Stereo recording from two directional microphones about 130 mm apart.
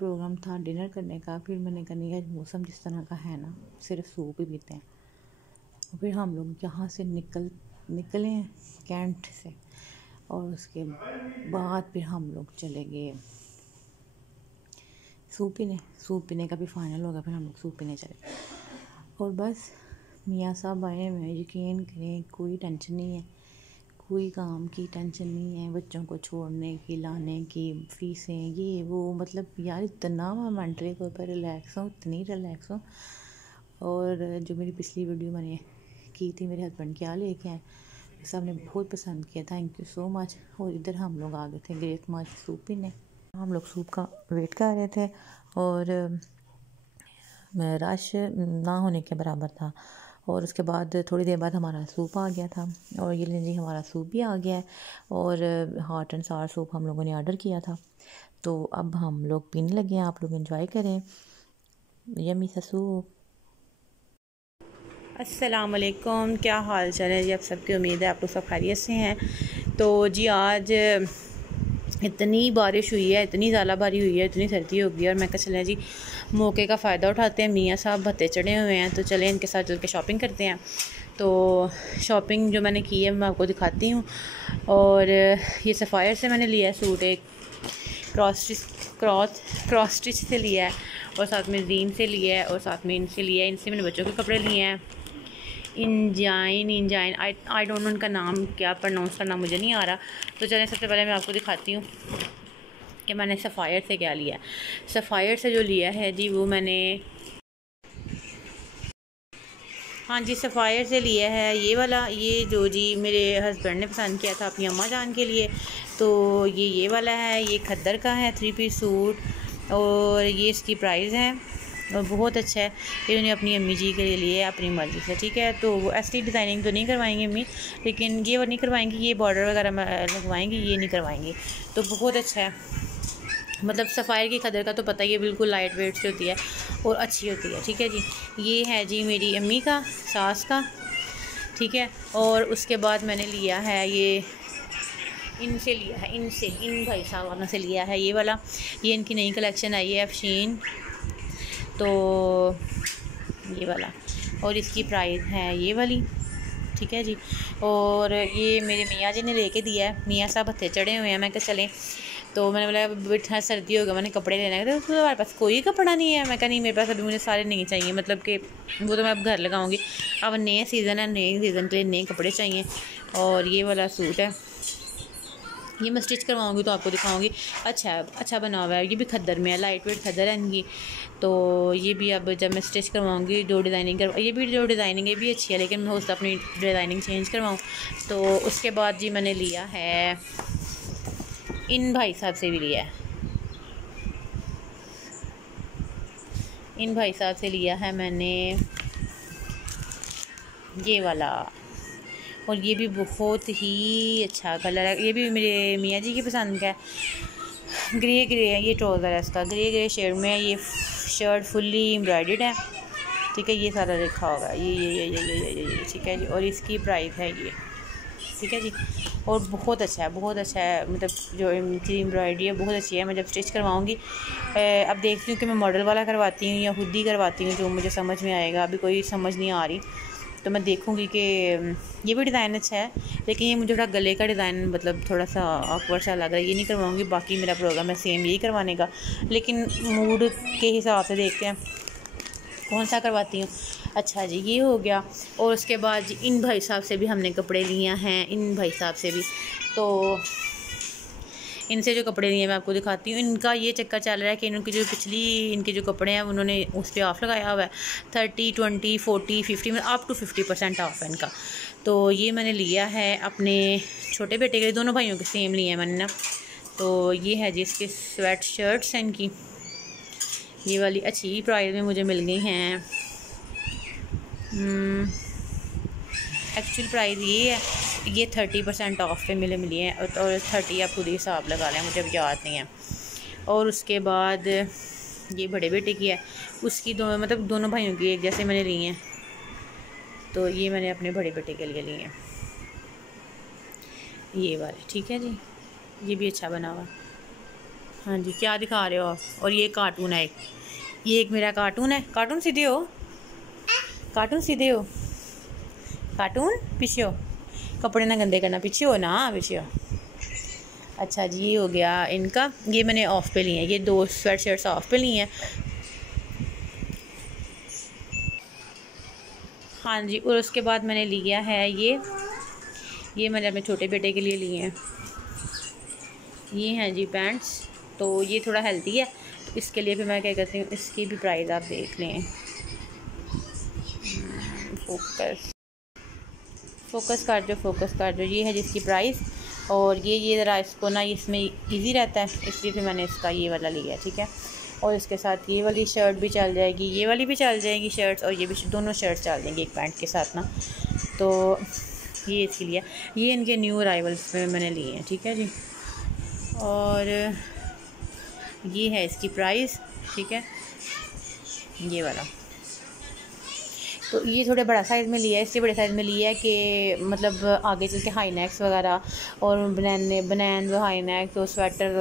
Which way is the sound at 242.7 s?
5° right (ahead or behind).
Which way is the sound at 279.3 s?
Centre (ahead or behind).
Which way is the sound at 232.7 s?
10° right (ahead or behind).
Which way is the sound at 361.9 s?
5° right (ahead or behind).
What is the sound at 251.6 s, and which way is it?
A woman's voice, centre (ahead or behind).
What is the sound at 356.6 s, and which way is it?
Mantra, 10° left (ahead or behind).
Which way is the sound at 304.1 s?
20° right (ahead or behind).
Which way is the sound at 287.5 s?
10° right (ahead or behind).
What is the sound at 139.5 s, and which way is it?
A woman's voice, 5° right (ahead or behind).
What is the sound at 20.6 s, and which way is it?
Speech, 15° right (ahead or behind).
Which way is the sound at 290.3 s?
15° right (ahead or behind).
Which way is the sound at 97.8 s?
15° right (ahead or behind).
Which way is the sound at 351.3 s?
5° right (ahead or behind).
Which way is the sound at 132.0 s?
15° left (ahead or behind).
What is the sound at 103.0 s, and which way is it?
Speech, 20° right (ahead or behind).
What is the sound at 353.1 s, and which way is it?
Speech, 25° right (ahead or behind).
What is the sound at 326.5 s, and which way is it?
Speech, 5° right (ahead or behind).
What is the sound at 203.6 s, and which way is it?
Speech, 20° right (ahead or behind).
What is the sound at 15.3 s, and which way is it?
A woman's voice, 15° right (ahead or behind).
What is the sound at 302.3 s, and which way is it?
A woman's voice, 5° right (ahead or behind).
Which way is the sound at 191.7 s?
5° left (ahead or behind).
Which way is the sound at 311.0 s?
25° right (ahead or behind).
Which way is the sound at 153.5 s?
5° left (ahead or behind).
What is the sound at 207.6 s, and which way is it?
Speech, centre (ahead or behind).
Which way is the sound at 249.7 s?
25° right (ahead or behind).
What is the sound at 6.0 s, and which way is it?
A woman's voice, 15° right (ahead or behind).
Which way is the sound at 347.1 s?
5° right (ahead or behind).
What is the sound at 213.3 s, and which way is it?
Speech, 10° right (ahead or behind).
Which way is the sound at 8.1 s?
20° right (ahead or behind).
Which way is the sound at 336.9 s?
10° right (ahead or behind).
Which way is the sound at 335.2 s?
10° right (ahead or behind).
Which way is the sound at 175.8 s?
20° left (ahead or behind).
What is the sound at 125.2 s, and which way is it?
A woman's voice, 10° right (ahead or behind).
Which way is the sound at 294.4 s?
5° left (ahead or behind).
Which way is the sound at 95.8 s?
10° right (ahead or behind).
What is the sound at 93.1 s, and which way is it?
Speech, centre (ahead or behind).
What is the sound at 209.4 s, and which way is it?
Speech, 10° right (ahead or behind).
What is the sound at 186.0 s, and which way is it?
Speech, 5° left (ahead or behind).